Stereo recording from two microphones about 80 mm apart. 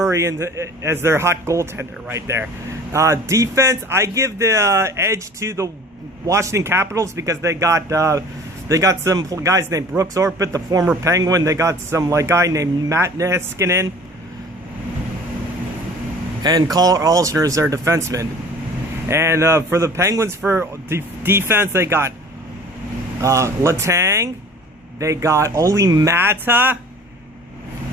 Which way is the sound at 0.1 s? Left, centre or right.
Right.